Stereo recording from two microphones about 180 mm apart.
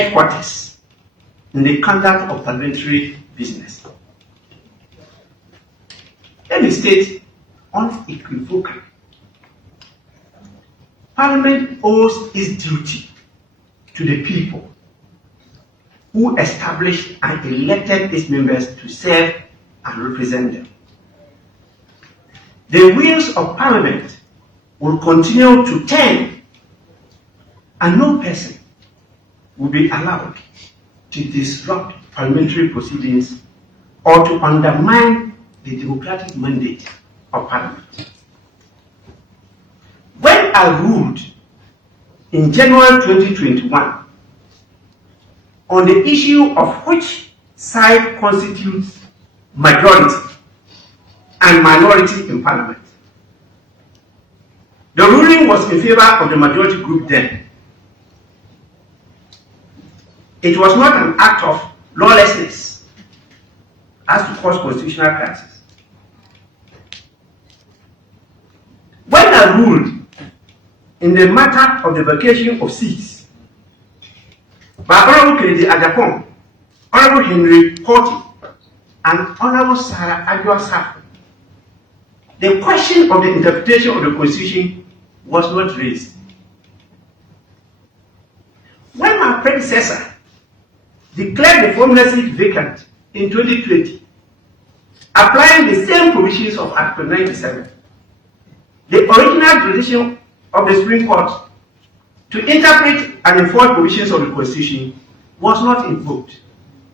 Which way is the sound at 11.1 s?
15° left (ahead or behind).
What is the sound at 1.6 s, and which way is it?
A man's voice, 15° left (ahead or behind).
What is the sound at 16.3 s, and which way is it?
A man's voice, 15° left (ahead or behind).